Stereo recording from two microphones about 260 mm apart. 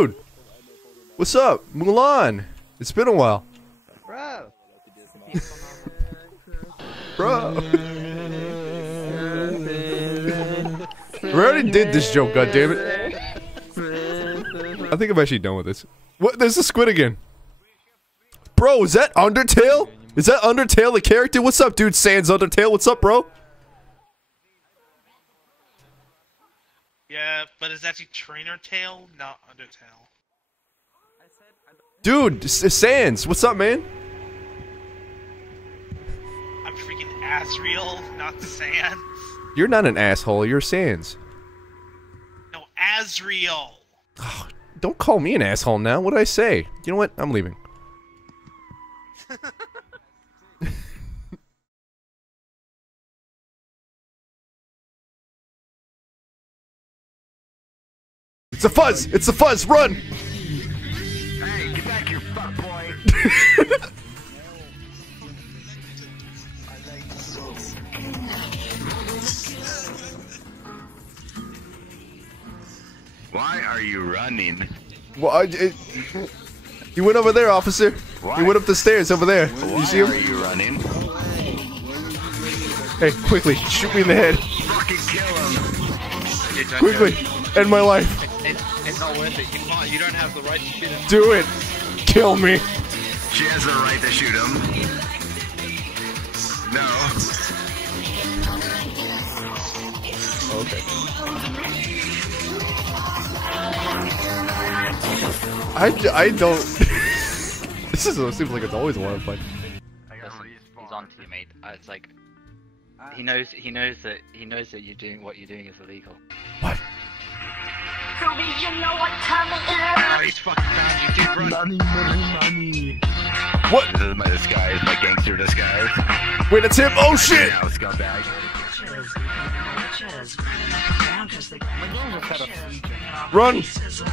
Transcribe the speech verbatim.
Dude, what's up, Mulan? It's been a while. Bro. Bro. We already did this joke, goddammit. I think I'm actually done with this. What? There's a squid again. Bro, is that Undertale? Is that Undertale the character? What's up, dude? Sans Undertale. What's up, bro? Yeah, but it's actually Trainer Tail, not Undertale. Dude, Sans, what's up, man? I'm freaking Asriel, not Sans. You're not an asshole, you're Sans. No, Asriel. Oh, don't call me an asshole now. What did I say? You know what? I'm leaving. It's a fuzz! It's a fuzz! Run! Hey, get back here, fuck boy! Why are you running? Well, I, it, he went over there, officer. Why? He went up the stairs over there. Why you see him? Why are you running? Hey, quickly, shoot me in the head. Fucking kill him. Quickly, end my life. It, it, it's not worth it. You can't. You don't have the right to shoot him. Do it. Kill me. She has the right to shoot him. No. Okay. I, I don't. This is it seems like it's always a lot of fun. Listen, he's on to you, mate. Uh, it's like he knows. He knows that. He knows that you're doing what you're doing is illegal. What? Ruby, you know what time it is. Oh, he's fucking found you, dude, bro. Money, money, money. What? This is my disguise, my gangster disguise. Wait, it's him. Oh shit! Now, scumbag. Run!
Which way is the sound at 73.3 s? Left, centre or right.
Right.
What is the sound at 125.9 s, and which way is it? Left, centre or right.
Speech, centre.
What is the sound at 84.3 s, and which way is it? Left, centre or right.
Music, right.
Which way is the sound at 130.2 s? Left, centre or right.
Left.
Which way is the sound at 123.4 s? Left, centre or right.
Centre.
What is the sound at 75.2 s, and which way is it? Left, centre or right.
Speech, centre.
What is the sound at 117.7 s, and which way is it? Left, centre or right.
Music, centre.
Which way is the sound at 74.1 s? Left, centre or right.
Right.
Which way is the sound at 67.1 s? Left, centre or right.
Centre.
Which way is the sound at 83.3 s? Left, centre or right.
Centre.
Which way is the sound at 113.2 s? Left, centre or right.
Centre.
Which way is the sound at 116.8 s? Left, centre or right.
Centre.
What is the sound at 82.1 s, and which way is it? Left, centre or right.
Music, left.